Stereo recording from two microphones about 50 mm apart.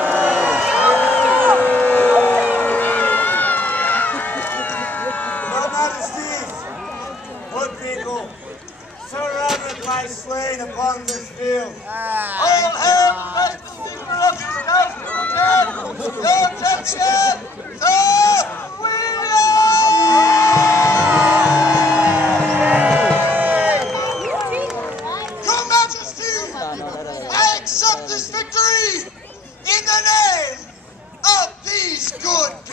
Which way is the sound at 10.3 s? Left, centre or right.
Left.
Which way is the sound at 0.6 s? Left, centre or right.
Right.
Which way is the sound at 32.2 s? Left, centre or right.
Left.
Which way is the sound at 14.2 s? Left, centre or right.
Left.